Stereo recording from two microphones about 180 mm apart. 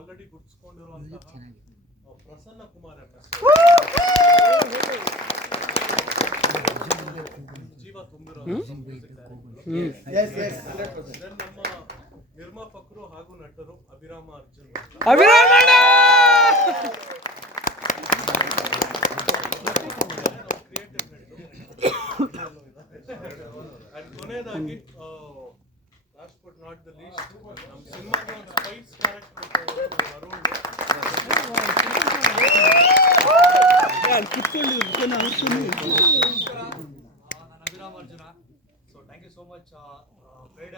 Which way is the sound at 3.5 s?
35° left (ahead or behind).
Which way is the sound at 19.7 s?
45° left (ahead or behind).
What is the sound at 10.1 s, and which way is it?
A man's voice, 45° right (ahead or behind).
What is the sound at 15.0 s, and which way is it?
Speech, centre (ahead or behind).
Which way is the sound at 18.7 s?
25° left (ahead or behind).